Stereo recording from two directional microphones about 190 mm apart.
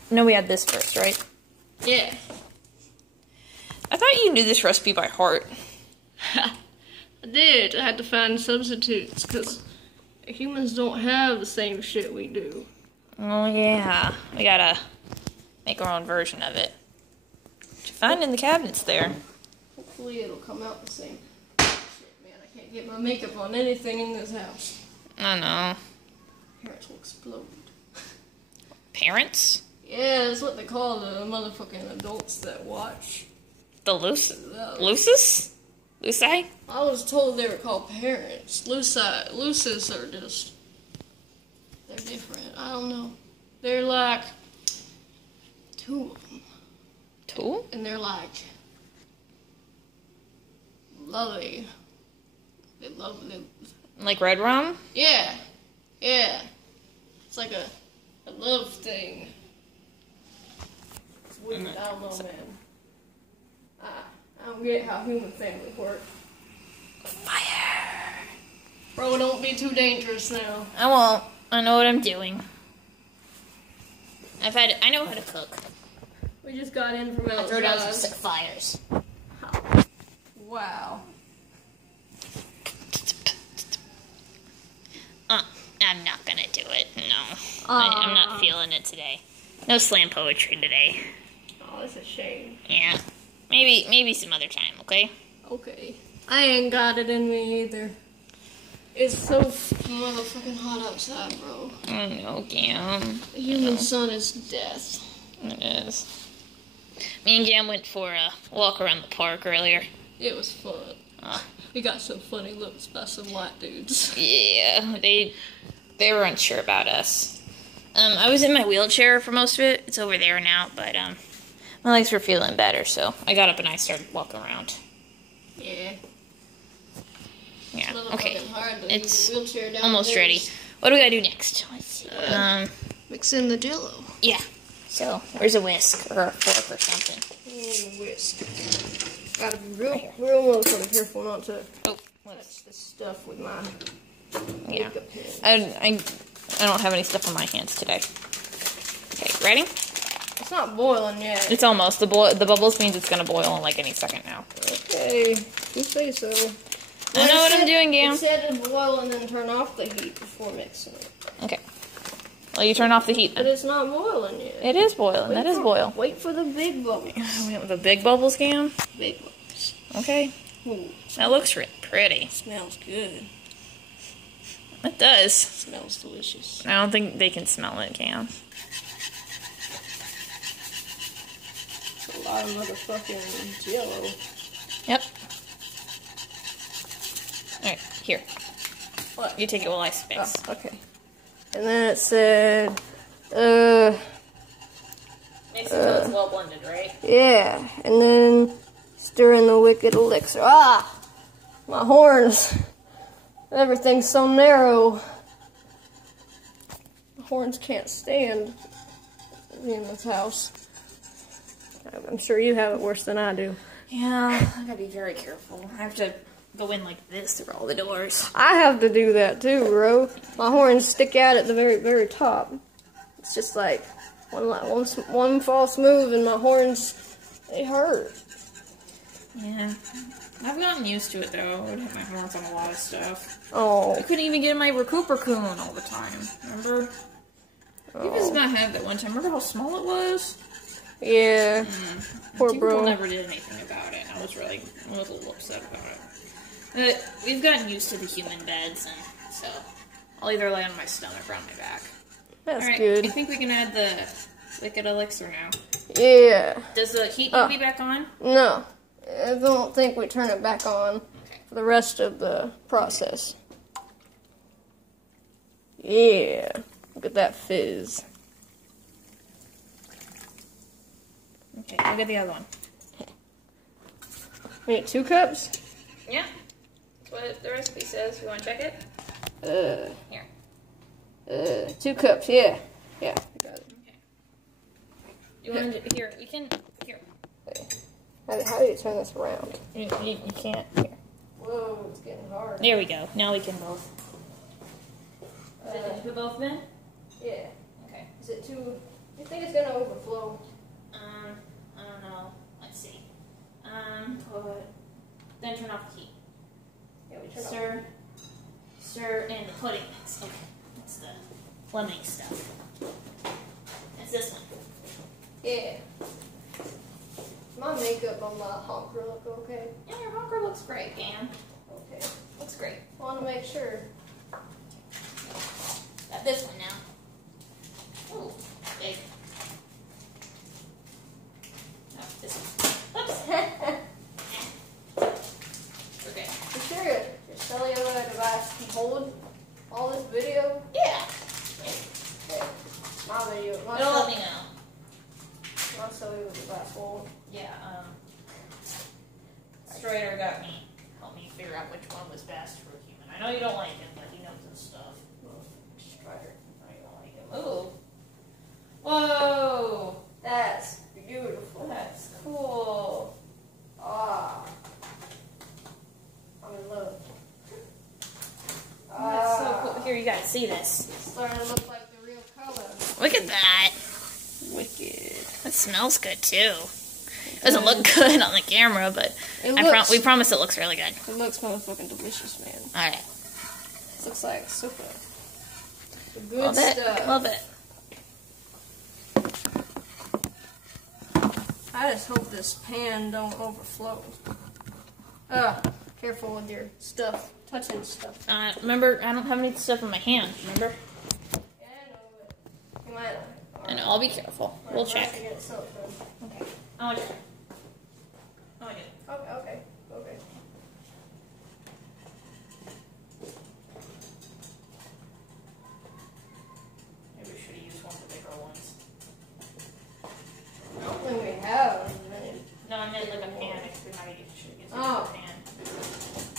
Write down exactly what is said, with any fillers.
No, we had this first, right? Yeah. I thought you knew this recipe by heart. I did. I had to find substitutes because humans don't have the same shit we do. Oh, yeah. We gotta make our own version of it. What you find in the cabinets there? Hopefully it'll come out the same. Shit, man, I can't get my makeup on anything in this house. I know. Parents will explode. Parents? Yeah, that's what they call the motherfucking adults that watch. The Lucis? Lucis? Luci? I was told they were called parents. Luci, Lucis are just, they're different. I don't know. They're like two of them. Two? And they're like lovely. They love them. Like Red Rum? Yeah. Yeah. It's like a, a love thing. It's weird. Mm-hmm. I don't know, man. I, I don't get how human families work. Fire! Bro, don't be too dangerous now. I won't. I know what I'm doing. I've had. I know how to cook. We just got in from outside. I throw down some sick fires. Oh. Wow. Uh, I'm not gonna do it. No, uh, I, I'm not feeling it today. No slam poetry today. Oh, that's a shame. Yeah. Maybe, maybe some other time, okay? Okay. I ain't got it in me either. It's so motherfucking hot outside, bro. I know, Gam. The human sun is death. It is. Me and Gam went for a walk around the park earlier. It was fun. Uh, we got some funny looks by some white dudes. Yeah, they they were unsure about us. Um, I was in my wheelchair for most of it. It's over there now, but um. my legs were feeling better, so I got up and I started walking around. Yeah. Yeah, okay. It's almost ready. What do we gotta do next? Let's see. Um, Mix in the Jello. Yeah. So, where's a whisk or a fork or something? Mm, a whisk. Gotta be real, right real motherfucking careful not to oh, touch this stuff with my yeah. makeup hands. I, I, I don't have any stuff on my hands today. Okay, ready? It's not boiling yet. It's almost. The boil, the bubbles means it's going to boil in like any second now. Okay. You say so. I know what I'm doing, Gam. It said to boil and then turn off the heat before mixing it. Okay. Well, you turn off the heat then. But it's not boiling yet. It is boiling. Wait that for, is boil. Wait for the big bubbles. The big bubbles, Gam? Big bubbles. Okay. Ooh. That looks pretty. It smells good. It does. It smells delicious. I don't think they can smell it, Gam. A lot of motherfucking Jello. Yep. Alright, here. What? You take it while I mix. Oh, okay. And then it said, uh... Mix it until uh, it's well blended, right? Yeah. And then stir in the wicked elixir. Ah! My horns. Everything's so narrow. The horns can't stand in this house. I'm sure you have it worse than I do. Yeah, I gotta be very careful. I have to go in like this through all the doors. I have to do that too, bro. My horns stick out at the very, very top. It's just like one one one false move and my horns, they hurt. Yeah, I've gotten used to it though. I would hit my horns on a lot of stuff. Oh, I couldn't even get in my Recuperacoon all the time. Remember? Oh. You visited my head that one time. Remember how small it was? Yeah. Mm. Poor bro. People never did anything about it. I was really, I was a little upset about it. But we've gotten used to the human beds, and so I'll either lay on my stomach or on my back. That's All right, good. I think we can add the Wicked Elixir now. Yeah. Does the heat uh, be back on? No. I don't think we turn it back on okay. for the rest of the process. Yeah. Look at that fizz. Okay, look at the other one. We need two cups? Yeah. That's what the recipe says. You want to check it? Uh. Here. Uh, two cups, yeah. Yeah, I got it. Okay. You want to, here, you can, here. How, how do you turn this around? You, you, you can't, here. Whoa, it's getting hard. There we go. Now we can both. Uh, Did you put both in? Yeah. Okay. Is it too, do you think it's going to overflow? Um, I don't know. Let's see. Um, put, then turn off the heat. Yeah, we turn Stir, off. Stir in the pudding mix. Okay. That's the lemon stuff. That's this one. Yeah. My makeup on my honker look okay? Yeah, your honker looks great, Dan. Okay. Looks great. I want to make sure. Got this one now. Ooh, big. Oh, this one. Oops. Okay. You sure your cellular device can hold all this video? Yeah. Okay. My video. My It'll let me know. My cellular device hold. Yeah, um, Strider got me, helped me figure out which one was best for a human. I know you don't like him, but he knows his stuff. Strider, I don't like him. Ooh. Whoa. That's beautiful. That's cool. Ah. I'm in love. Ah. That's so cool. Here, you gotta see this. It's starting to look like the real color. Look at that. Wicked. That smells good, too. Doesn't look good on the camera, but I pro we promise it looks really good. It looks motherfucking delicious, man. All right. It looks like super. The good love stuff. It. Love it. I just hope this pan don't overflow. Ah, uh, careful with your stuff, touching stuff. Uh, remember, I don't have any stuff in my hand. Remember? Yeah, I know, but you might. I know. I'll be careful. We'll check. Okay. I want to check. I want to. Okay. Okay. Okay. Maybe we should have used one of the bigger ones. I don't think we have. No, I meant like a pan. We might have should have used oh. a pan.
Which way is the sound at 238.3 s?
45° left (ahead or behind).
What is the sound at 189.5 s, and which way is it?
Speech, 10° left (ahead or behind).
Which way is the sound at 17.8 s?
10° left (ahead or behind).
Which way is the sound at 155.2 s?
20° left (ahead or behind).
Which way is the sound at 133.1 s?
25° left (ahead or behind).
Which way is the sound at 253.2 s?
50° left (ahead or behind).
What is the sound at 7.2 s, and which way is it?
Speech, centre (ahead or behind).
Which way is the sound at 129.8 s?
Centre (ahead or behind).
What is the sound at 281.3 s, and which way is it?
A woman's voice, 5° right (ahead or behind).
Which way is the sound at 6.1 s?
Centre (ahead or behind).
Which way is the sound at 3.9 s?
5° left (ahead or behind).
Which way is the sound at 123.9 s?
20° left (ahead or behind).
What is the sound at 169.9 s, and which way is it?
Speech, centre (ahead or behind).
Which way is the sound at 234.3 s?
25° left (ahead or behind).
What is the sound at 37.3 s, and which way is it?
Speech, 40° left (ahead or behind).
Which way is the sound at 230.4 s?
45° left (ahead or behind).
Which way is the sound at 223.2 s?
10° left (ahead or behind).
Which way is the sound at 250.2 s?
15° left (ahead or behind).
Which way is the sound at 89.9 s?
10° left (ahead or behind).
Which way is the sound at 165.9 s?
5° left (ahead or behind).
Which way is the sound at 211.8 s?
15° left (ahead or behind).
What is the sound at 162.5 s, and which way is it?
Speech, 5° right (ahead or behind).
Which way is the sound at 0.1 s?
15° right (ahead or behind).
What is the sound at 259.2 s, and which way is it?
Speech, 20° right (ahead or behind).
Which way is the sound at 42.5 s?
10° left (ahead or behind).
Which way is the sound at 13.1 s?
15° left (ahead or behind).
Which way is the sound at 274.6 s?
Centre (ahead or behind).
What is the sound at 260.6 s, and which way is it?
Speech, 25° right (ahead or behind).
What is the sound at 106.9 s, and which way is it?
Speech, 5° left (ahead or behind).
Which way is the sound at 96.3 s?
Centre (ahead or behind).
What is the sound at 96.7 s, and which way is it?
Speech, 20° left (ahead or behind).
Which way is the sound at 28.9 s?
5° left (ahead or behind).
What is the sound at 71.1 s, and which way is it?
Speech, centre (ahead or behind).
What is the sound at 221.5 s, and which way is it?
Speech, 35° left (ahead or behind).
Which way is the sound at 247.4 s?
45° left (ahead or behind).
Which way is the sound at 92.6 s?
10° left (ahead or behind).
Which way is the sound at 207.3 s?
30° left (ahead or behind).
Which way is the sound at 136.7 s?
15° left (ahead or behind).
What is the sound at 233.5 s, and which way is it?
A woman's voice, 10° left (ahead or behind).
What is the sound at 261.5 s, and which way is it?
A woman's voice, 5° right (ahead or behind).